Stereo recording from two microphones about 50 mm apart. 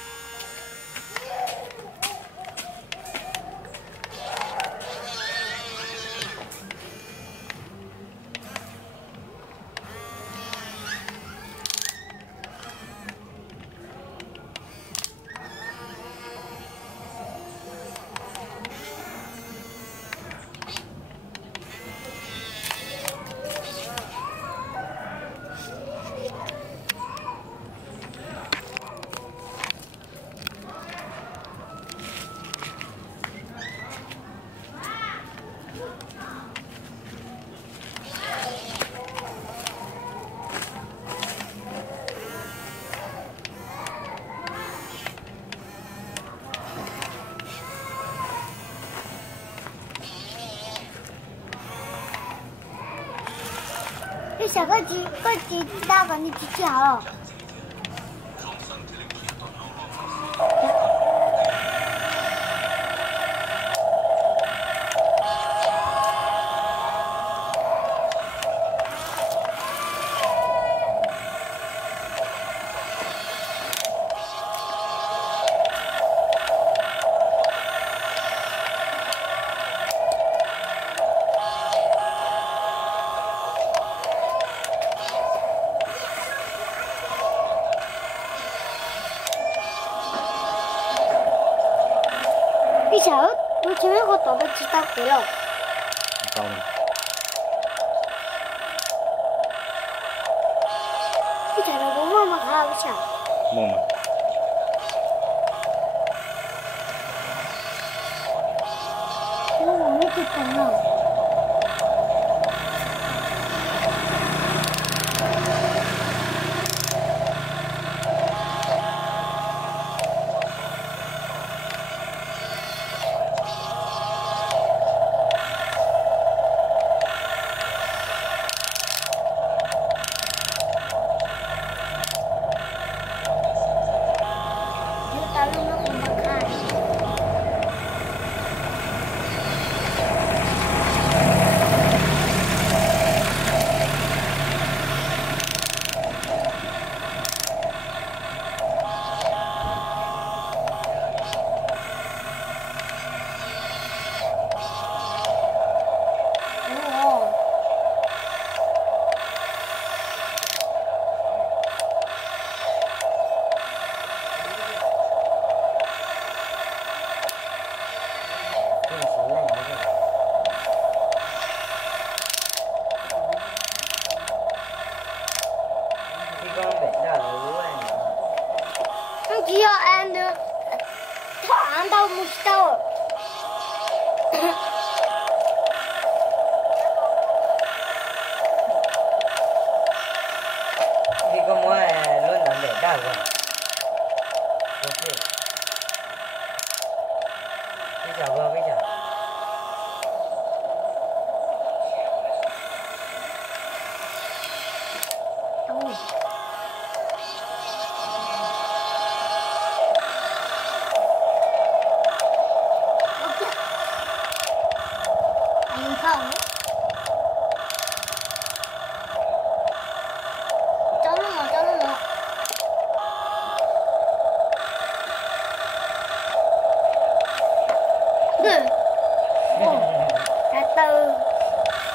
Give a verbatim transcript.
这小个鸡，个鸡大个，你鸡鸡好了。小，我前面我躲被鸡打回了。到了。你睇到我媽媽好好笑。冇嘛。我往呢度等啊。Dia anda tak anda mesti. Đi có mua luôn làm để đa rồi. Ok. Bây giờ vừa bây giờ. Không. Cháu nó ngồi, cháu nó ngồi. Ừ. Từ từ.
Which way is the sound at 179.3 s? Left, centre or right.
Left.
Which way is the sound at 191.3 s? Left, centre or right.
Right.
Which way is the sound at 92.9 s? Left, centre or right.
Left.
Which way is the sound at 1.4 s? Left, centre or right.
Left.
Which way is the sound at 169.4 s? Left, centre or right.
Centre.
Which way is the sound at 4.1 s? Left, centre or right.
Centre.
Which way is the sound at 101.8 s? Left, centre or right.
Centre.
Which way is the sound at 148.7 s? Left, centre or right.
Centre.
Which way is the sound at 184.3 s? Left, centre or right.
Left.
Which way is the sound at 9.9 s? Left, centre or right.
Centre.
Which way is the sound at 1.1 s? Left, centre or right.
Centre.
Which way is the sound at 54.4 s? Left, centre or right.
Left.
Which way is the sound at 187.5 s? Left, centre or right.
Centre.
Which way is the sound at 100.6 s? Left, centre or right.
Centre.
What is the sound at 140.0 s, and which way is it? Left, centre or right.
Vehicle, left.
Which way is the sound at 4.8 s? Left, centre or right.
Centre.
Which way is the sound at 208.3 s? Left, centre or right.
Centre.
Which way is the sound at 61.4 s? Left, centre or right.
Centre.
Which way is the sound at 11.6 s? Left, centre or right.
Centre.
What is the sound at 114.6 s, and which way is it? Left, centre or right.
Vehicle, centre.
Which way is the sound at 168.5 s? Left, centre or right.
Centre.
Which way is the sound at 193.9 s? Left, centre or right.
Centre.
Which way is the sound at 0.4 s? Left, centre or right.
Left.